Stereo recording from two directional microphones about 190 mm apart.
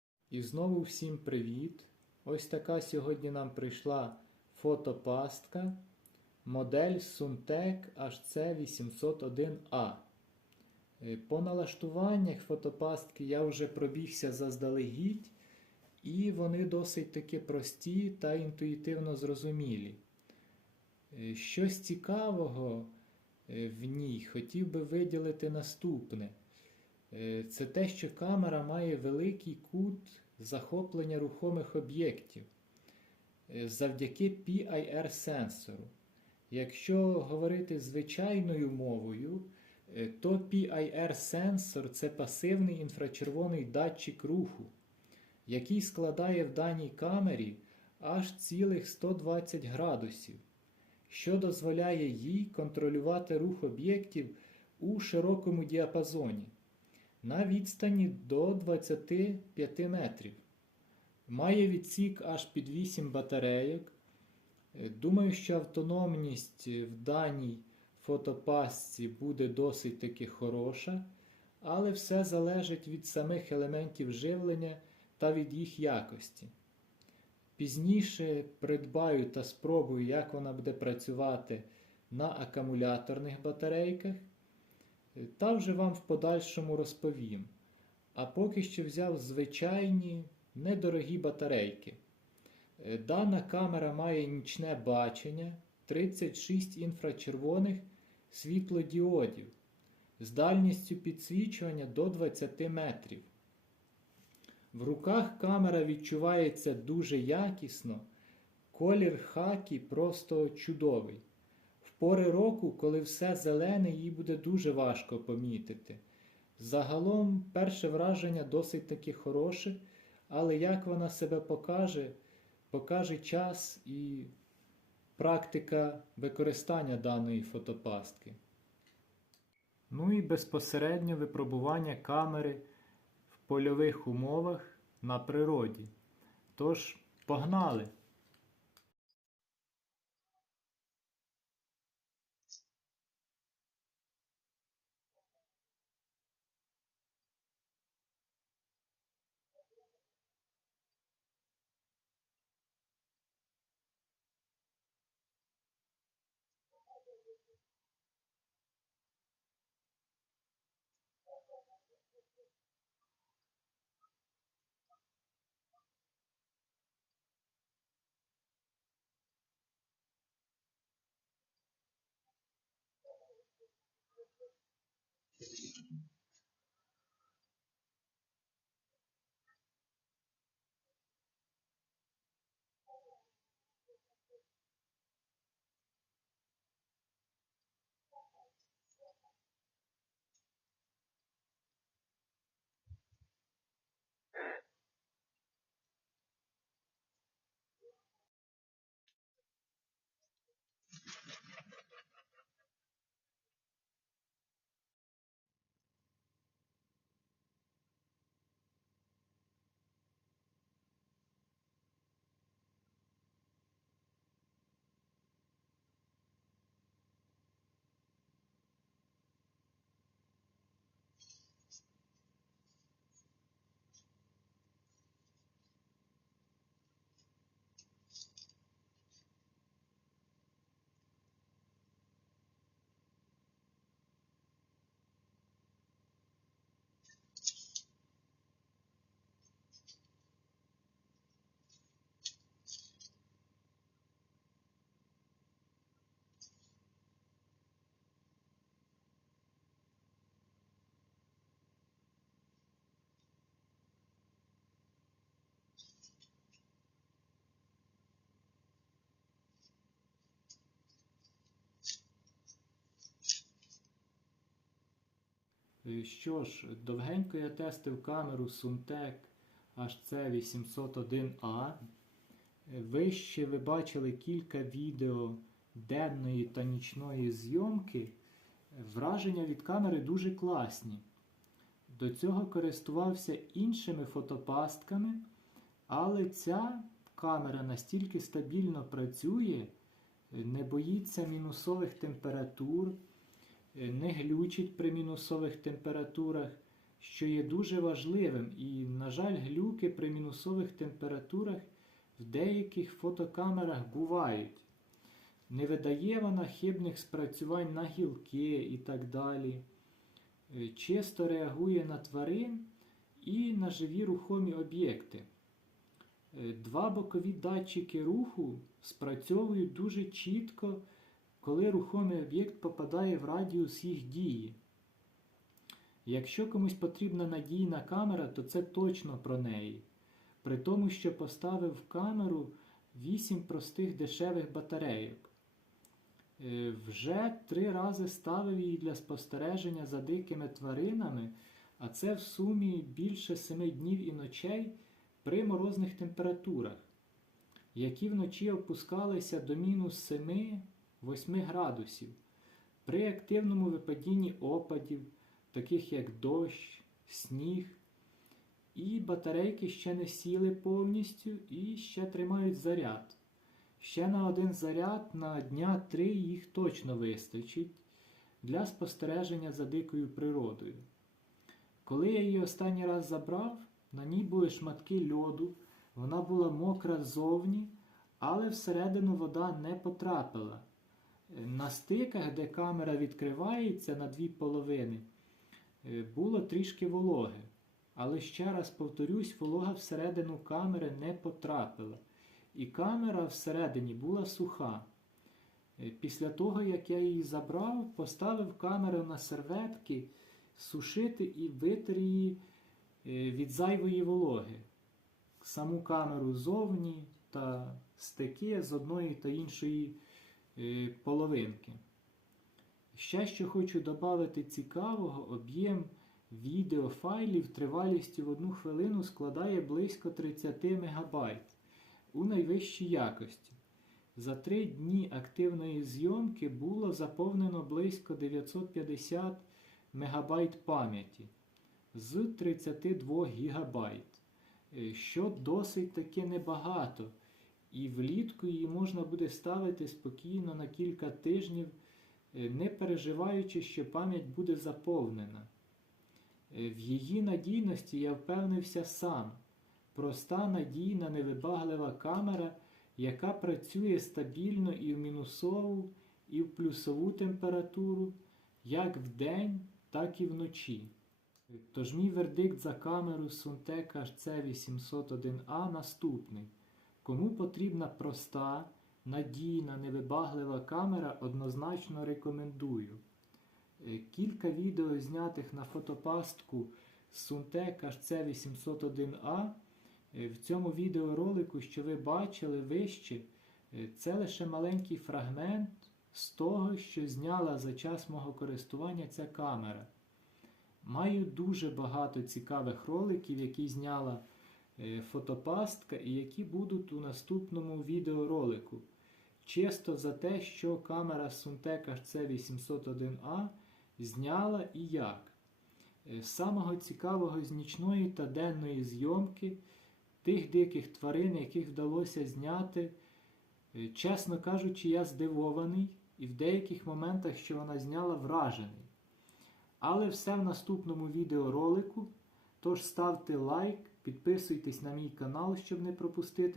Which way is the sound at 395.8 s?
30° left (ahead or behind).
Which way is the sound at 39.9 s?
40° left (ahead or behind).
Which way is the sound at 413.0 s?
30° left (ahead or behind).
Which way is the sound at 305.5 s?
30° left (ahead or behind).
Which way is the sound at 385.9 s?
30° left (ahead or behind).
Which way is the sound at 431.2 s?
30° left (ahead or behind).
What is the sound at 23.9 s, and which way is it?
Speech, 35° left (ahead or behind).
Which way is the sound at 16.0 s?
45° left (ahead or behind).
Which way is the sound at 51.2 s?
35° left (ahead or behind).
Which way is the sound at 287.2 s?
20° left (ahead or behind).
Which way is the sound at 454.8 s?
30° left (ahead or behind).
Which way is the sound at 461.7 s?
25° left (ahead or behind).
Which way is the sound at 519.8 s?
25° left (ahead or behind).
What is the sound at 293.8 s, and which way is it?
Speech, 30° left (ahead or behind).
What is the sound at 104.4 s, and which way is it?
Speech, 35° left (ahead or behind).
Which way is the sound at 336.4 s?
30° left (ahead or behind).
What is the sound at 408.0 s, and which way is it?
Speech, 15° left (ahead or behind).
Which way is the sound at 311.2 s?
30° left (ahead or behind).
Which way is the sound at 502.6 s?
30° left (ahead or behind).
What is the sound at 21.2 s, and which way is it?
Speech, 35° left (ahead or behind).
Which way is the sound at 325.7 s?
30° left (ahead or behind).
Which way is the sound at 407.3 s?
25° left (ahead or behind).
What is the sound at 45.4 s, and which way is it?
Speech, 35° left (ahead or behind).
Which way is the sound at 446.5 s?
30° left (ahead or behind).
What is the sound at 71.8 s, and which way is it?
Speech, 30° left (ahead or behind).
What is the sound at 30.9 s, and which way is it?
Speech, 35° left (ahead or behind).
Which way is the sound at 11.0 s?
30° left (ahead or behind).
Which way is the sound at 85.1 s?
30° left (ahead or behind).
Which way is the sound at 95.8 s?
30° left (ahead or behind).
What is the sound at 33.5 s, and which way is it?
Speech, 35° left (ahead or behind).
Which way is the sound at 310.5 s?
30° left (ahead or behind).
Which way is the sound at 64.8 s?
30° left (ahead or behind).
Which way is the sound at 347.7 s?
30° left (ahead or behind).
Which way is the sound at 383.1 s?
35° left (ahead or behind).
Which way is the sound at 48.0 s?
35° left (ahead or behind).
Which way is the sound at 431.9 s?
30° left (ahead or behind).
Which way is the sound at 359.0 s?
30° left (ahead or behind).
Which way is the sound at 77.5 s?
35° left (ahead or behind).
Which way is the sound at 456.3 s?
30° left (ahead or behind).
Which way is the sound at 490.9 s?
30° left (ahead or behind).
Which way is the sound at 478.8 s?
35° left (ahead or behind).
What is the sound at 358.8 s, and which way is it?
Speech, 30° left (ahead or behind).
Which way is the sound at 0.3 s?
30° left (ahead or behind).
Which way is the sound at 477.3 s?
35° left (ahead or behind).